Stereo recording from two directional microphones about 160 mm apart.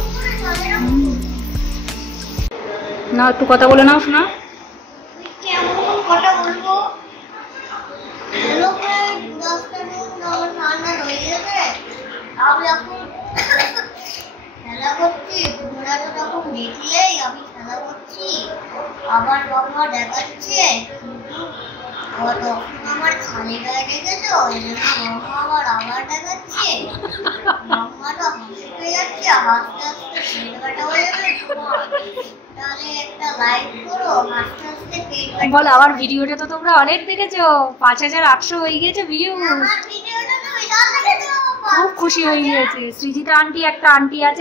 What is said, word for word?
না একটু কথা বলে নাও শোনা। কেমন কথা বলবো? Hello friends, good afternoon. আমার ঠান্ডা হয়ে গেছে। আমি এখন খেলা করছি। তোমরা তো তখন দেখলেই আমি খেলা করছি। আবার বাবা দেখাচ্ছে কত আমার খালি গায়ে দেখেছো? বাবা আবার আবার দেখাচ্ছে। বাবাটা হাসি পেয়ে যাচ্ছে। হাসতে হাসতে পেট ব্যথা হয়ে যাবে। তাহলে একটা লাইক করো। হাসতে হাসতে পেট ব্যথা। বল আমার ভিডিওটা তো তোমরা অনেক দেখেছো। পাঁচ হাজার আটশো হয়ে গেছে ভিউ। আমার ভিডিওটা তো বিশাল দেখেছো। খুব খুশি হয়ে গেছে। সৃজিতা আন্টি একটা আন্টি আছে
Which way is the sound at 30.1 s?
20° left (ahead or behind).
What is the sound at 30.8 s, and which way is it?
A woman's voice, 20° left (ahead or behind).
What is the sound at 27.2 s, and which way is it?
Speech, 20° left (ahead or behind).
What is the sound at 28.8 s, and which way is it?
A woman's voice, 5° left (ahead or behind).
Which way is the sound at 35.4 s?
15° left (ahead or behind).